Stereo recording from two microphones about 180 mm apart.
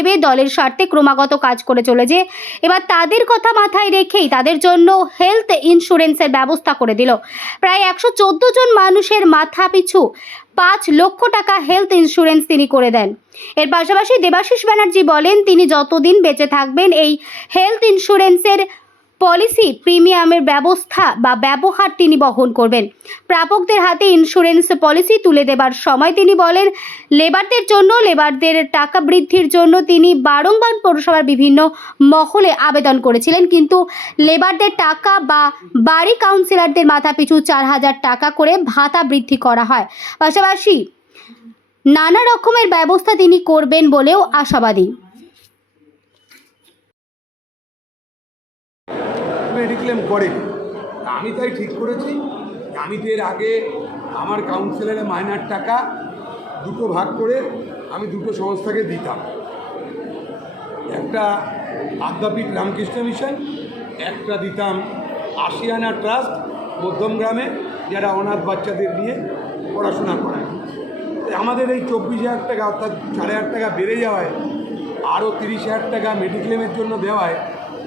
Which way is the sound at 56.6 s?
Centre (ahead or behind).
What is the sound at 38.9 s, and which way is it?
Speech, 15° left (ahead or behind).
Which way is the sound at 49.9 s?
5° right (ahead or behind).